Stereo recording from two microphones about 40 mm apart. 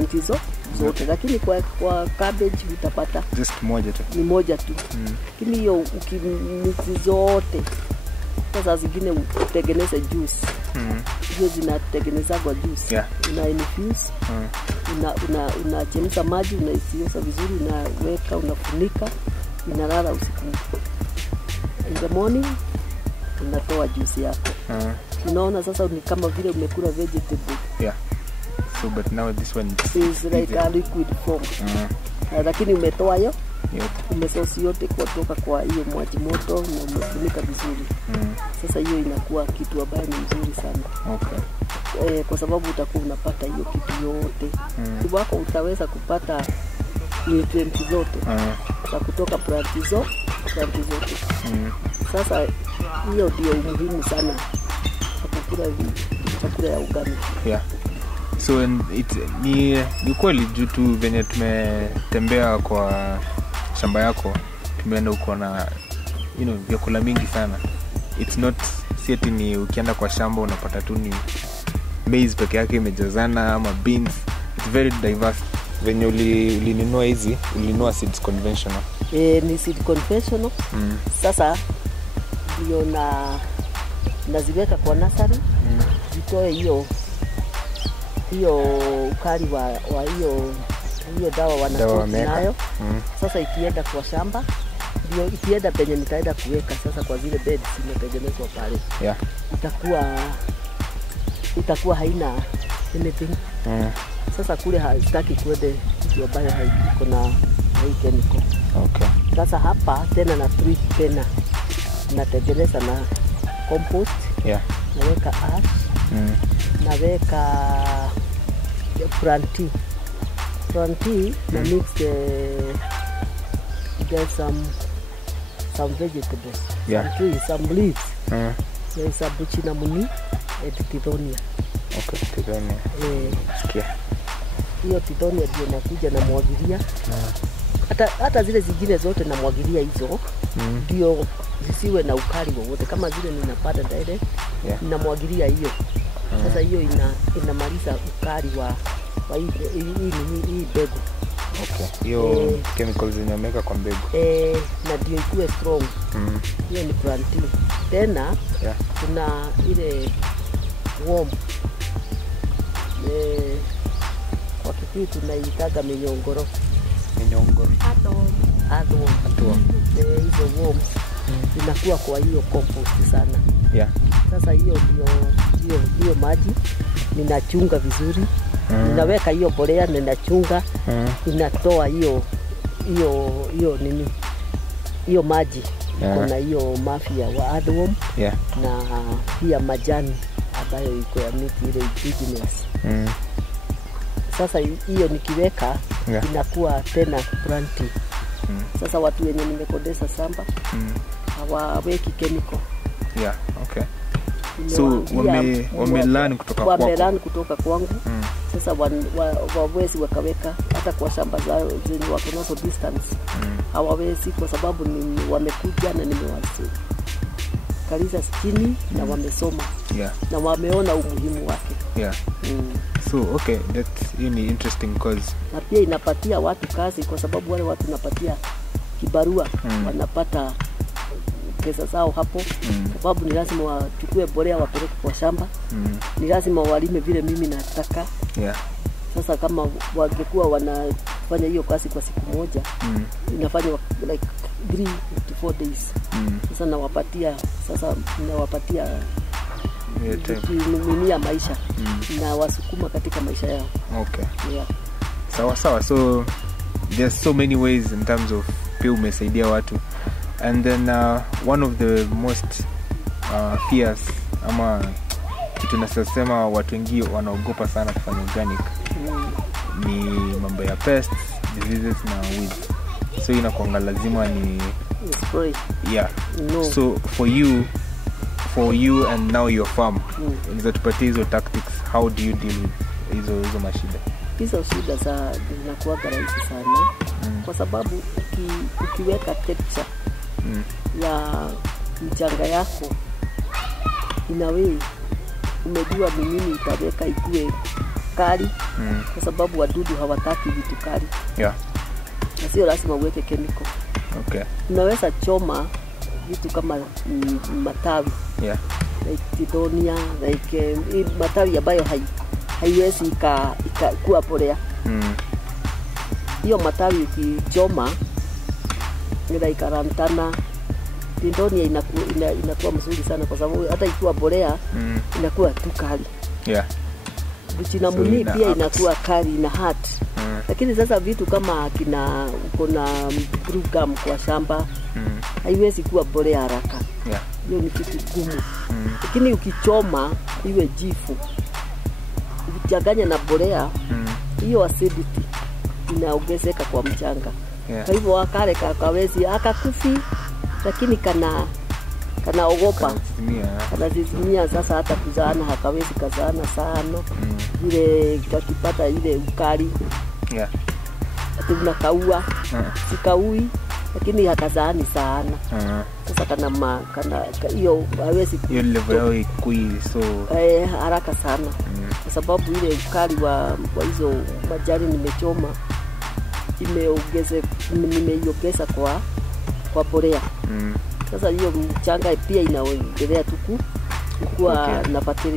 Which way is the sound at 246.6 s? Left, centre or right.
Left.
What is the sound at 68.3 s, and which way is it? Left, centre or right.
Speech, left.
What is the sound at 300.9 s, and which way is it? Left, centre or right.
Speech, left.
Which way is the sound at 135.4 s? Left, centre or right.
Centre.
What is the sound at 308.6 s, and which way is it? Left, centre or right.
Music, centre.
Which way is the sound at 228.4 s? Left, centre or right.
Centre.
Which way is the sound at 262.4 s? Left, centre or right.
Left.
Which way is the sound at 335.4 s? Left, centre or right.
Left.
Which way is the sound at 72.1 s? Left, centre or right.
Left.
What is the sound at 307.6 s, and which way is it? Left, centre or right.
Speech, left.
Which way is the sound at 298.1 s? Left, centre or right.
Left.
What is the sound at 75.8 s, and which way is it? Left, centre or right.
Speech, left.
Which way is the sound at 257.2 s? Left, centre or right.
Centre.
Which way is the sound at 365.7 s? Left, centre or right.
Left.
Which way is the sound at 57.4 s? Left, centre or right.
Left.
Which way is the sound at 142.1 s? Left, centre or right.
Centre.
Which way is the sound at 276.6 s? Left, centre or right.
Left.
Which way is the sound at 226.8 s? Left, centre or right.
Left.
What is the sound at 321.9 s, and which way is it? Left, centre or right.
Speech, centre.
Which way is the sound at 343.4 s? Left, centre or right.
Left.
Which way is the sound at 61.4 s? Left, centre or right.
Left.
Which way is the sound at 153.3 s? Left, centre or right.
Left.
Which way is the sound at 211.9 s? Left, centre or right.
Centre.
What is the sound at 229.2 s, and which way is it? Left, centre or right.
Music, centre.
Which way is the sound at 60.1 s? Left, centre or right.
Centre.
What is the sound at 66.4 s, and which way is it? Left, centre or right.
Speech, left.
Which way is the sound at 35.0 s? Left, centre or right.
Centre.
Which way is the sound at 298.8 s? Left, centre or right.
Left.